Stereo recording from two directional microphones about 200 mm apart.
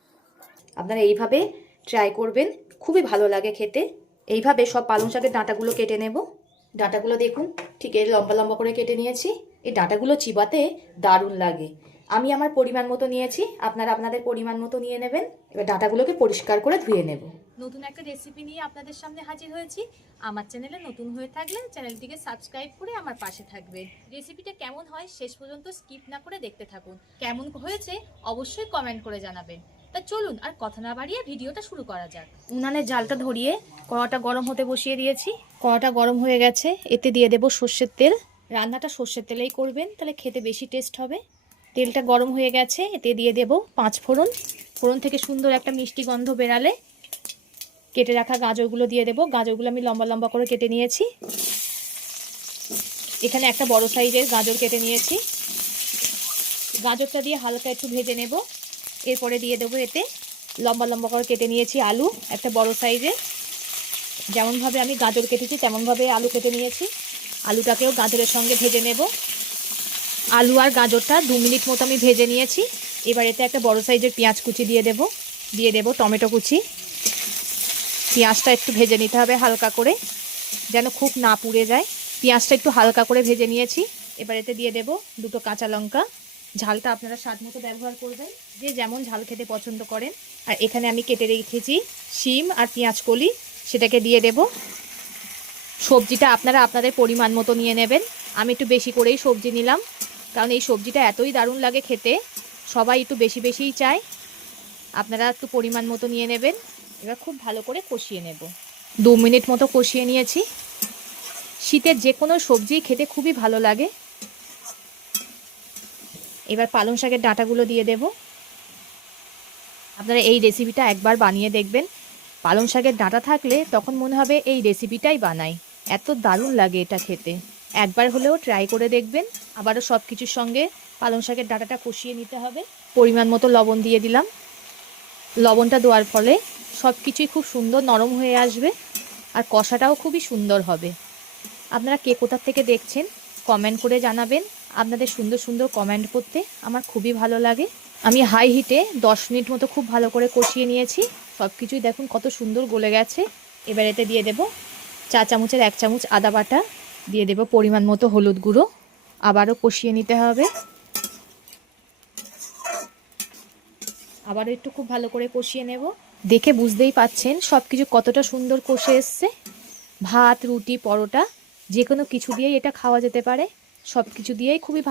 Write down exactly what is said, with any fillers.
আপনারা এইভাবে ট্রাই করবেন, খুবই ভালো লাগে খেতে। এইভাবে সব পালং শাকের ডাঁটাগুলো কেটে নেব। ডাঁটাগুলো দেখুন ঠিক এই লম্বা লম্বা করে কেটে নিয়েছি। এই ডাঁটাগুলো চিবাতে দারুণ লাগে। আমি আমার পরিমাণ মতো নিয়েছি, আপনারা আপনাদের পরিমাণ মতো নিয়ে নেবেন। এবার ডাঁটাগুলোকে পরিষ্কার করে ধুয়ে নেব। নতুন একটা রেসিপি নিয়ে আপনাদের সামনে হাজির হয়েছি। আমার চ্যানেলে নতুন হয়ে থাকলে চ্যানেলটিকে সাবস্ক্রাইব করে আমার পাশে থাকবেন। রেসিপিটা কেমন হয় শেষ পর্যন্ত স্কিপ না করে দেখতে থাকুন। কেমন হয়েছে অবশ্যই কমেন্ট করে জানাবেন। তা চলুন আর কথা না বাড়িয়ে ভিডিওটা শুরু করা যাক। উনানের জালটা ধরিয়ে কড়াটা গরম হতে বসিয়ে দিয়েছি। কড়াটা গরম হয়ে গেছে, এতে দিয়ে দেব সর্ষের তেল। রান্নাটা সর্ষের তেলেই করবেন, তাহলে খেতে বেশি টেস্ট হবে। তেলটা গরম হয়ে গেছে, এতে দিয়ে দেব পাঁচ ফোড়ন। ফোড়ন থেকে সুন্দর একটা মিষ্টি গন্ধ বেরালে কেটে রাখা গাজরগুলো দিয়ে দেব। গাজরগুলো আমি লম্বা লম্বা করে কেটে নিয়েছি। এখানে একটা বড় সাইজের গাজর কেটে নিয়েছি। গাজরটা দিয়ে হালকা একটু ভেজে নেব। এরপরে দিয়ে দেবো এতে লম্বা লম্বা করে কেটে নিয়েছি আলু, একটা বড় সাইজের। যেমনভাবে আমি গাজর কেটেছি তেমনভাবে আলু কেটে নিয়েছি। আলুটাকেও গাজরের সঙ্গে ভেজে নেব। আলু আর গাজরটা দু মিনিট মতো আমি ভেজে নিয়েছি। এবার এতে একটা বড় সাইজের পেঁয়াজ কুচি দিয়ে দেব। দিয়ে দেব টমেটো কুচি। পেঁয়াজটা একটু ভেজে নিতে হবে হালকা করে, যেন খুব না পুড়ে যায়। পেঁয়াজটা একটু হালকা করে ভেজে নিয়েছি। এবার এতে দিয়ে দেব দুটো কাঁচা লঙ্কা। ঝালটা আপনারা স্বাদ মতো ব্যবহার করবেন, যে যেমন ঝাল খেতে পছন্দ করেন। আর এখানে আমি কেটে রেখেছি শিম আর পেঁয়াজ কলি, সেটাকে দিয়ে দেব। সবজিটা আপনারা আপনাদের পরিমাণ মতো নিয়ে নেবেন। আমি একটু বেশি করেই সবজি নিলাম, কারণ এই সবজিটা এতই দারুণ লাগে খেতে, সবাই একটু বেশি বেশিই চায়। আপনারা একটু পরিমাণ মতো নিয়ে নেবেন। এবার খুব ভালো করে কষিয়ে নেব। দু মিনিট মতো কষিয়ে নিয়েছি। শীতের যে কোনো সবজি খেতে খুবই ভালো লাগে। এবার পালং শাকের ডাঁটাগুলো দিয়ে দেব। আপনারা এই রেসিপিটা একবার বানিয়ে দেখবেন। পালং শাকের ডাঁটা থাকলে তখন মনে হবে এই রেসিপিটাই বানাই, এত দারুণ লাগে এটা খেতে। একবার হলেও ট্রাই করে দেখবেন। আবারও সব কিছুর সঙ্গে পালং শাকের ডাঁটাটা কষিয়ে নিতে হবে। পরিমাণ মতো লবণ দিয়ে দিলাম। লবণটা দেওয়ার ফলে সব কিছুই খুব সুন্দর নরম হয়ে আসবে, আর কষাটাও খুবই সুন্দর হবে। আপনারা কে কোথা থেকে দেখছেন কমেন্ট করে জানাবেন। আপনাদের সুন্দর সুন্দর কমেন্ট করতে আমার খুবই ভালো লাগে। আমি হাই হিটে দশ মিনিট মতো খুব ভালো করে কষিয়ে নিয়েছি। সব কিছুই দেখুন কত সুন্দর গলে গেছে। এবার এতে দিয়ে দেব চা চামচের এক চামচ আদা বাটা। দিয়ে দেব পরিমাণ মতো হলুদ গুঁড়ো। আবারও কষিয়ে নিতে হবে। আবারও একটু খুব ভালো করে কষিয়ে নেব। দেখে বুঝতেই পাচ্ছেন সব কিছু কতটা সুন্দর কষে এসছে। ভাত, রুটি, পরোটা যে কোনো কিছু দিয়েই এটা খাওয়া যেতে পারে। সব কিছু দিয়েই খুবই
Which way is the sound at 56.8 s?
30° right (ahead or behind).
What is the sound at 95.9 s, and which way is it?
Speech, 50° right (ahead or behind).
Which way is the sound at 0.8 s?
Centre (ahead or behind).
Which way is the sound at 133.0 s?
45° right (ahead or behind).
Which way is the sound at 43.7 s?
40° right (ahead or behind).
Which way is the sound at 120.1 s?
50° right (ahead or behind).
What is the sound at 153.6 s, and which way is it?
Speech, 35° right (ahead or behind).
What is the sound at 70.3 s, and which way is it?
Sizzle, 50° right (ahead or behind).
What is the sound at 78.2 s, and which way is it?
Sizzle, 50° right (ahead or behind).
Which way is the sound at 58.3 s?
40° right (ahead or behind).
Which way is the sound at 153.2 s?
50° right (ahead or behind).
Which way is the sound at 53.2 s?
30° right (ahead or behind).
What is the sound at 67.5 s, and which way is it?
Sizzle, 35° right (ahead or behind).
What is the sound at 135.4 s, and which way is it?
Frying, 50° right (ahead or behind).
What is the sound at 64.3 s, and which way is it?
Speech, 35° right (ahead or behind).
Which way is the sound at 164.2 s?
40° right (ahead or behind).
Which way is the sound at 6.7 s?
45° left (ahead or behind).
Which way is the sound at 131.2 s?
45° right (ahead or behind).